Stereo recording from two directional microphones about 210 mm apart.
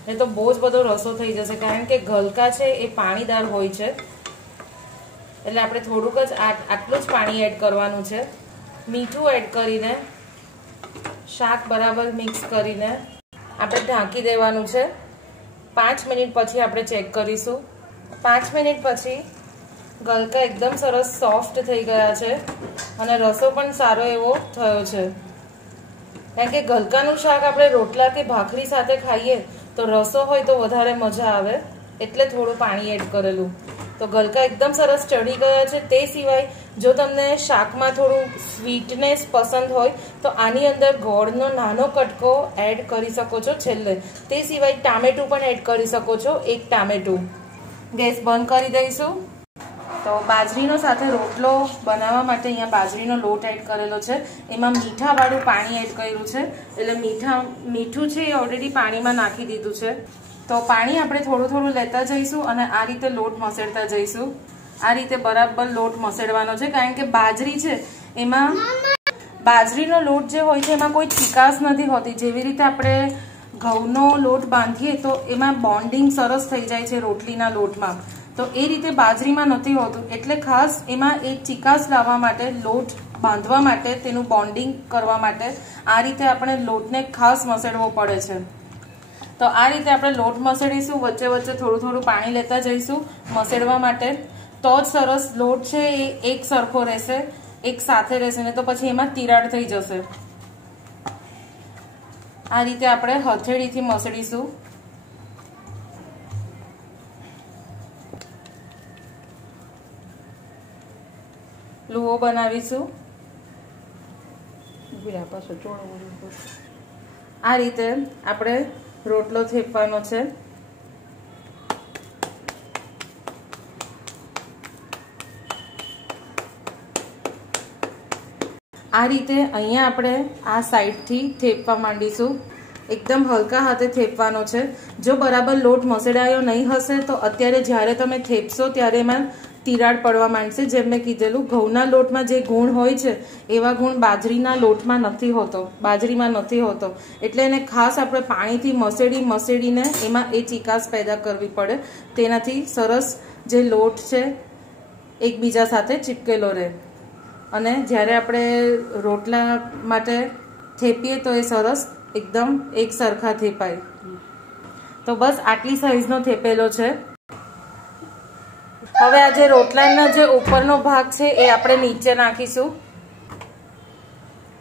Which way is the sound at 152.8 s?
15° left (ahead or behind).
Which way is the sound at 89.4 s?
25° left (ahead or behind).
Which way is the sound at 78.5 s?
15° left (ahead or behind).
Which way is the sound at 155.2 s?
15° left (ahead or behind).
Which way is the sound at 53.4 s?
15° left (ahead or behind).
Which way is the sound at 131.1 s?
20° left (ahead or behind).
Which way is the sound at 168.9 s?
10° left (ahead or behind).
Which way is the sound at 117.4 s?
15° left (ahead or behind).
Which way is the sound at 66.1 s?
10° left (ahead or behind).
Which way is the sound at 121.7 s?
5° right (ahead or behind).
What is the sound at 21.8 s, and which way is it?
A woman's voice, 30° left (ahead or behind).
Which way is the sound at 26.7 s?
25° left (ahead or behind).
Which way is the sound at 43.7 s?
25° left (ahead or behind).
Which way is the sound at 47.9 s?
15° left (ahead or behind).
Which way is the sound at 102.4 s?
20° left (ahead or behind).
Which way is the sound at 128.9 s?
20° left (ahead or behind).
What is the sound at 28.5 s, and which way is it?
A woman's voice, 25° left (ahead or behind).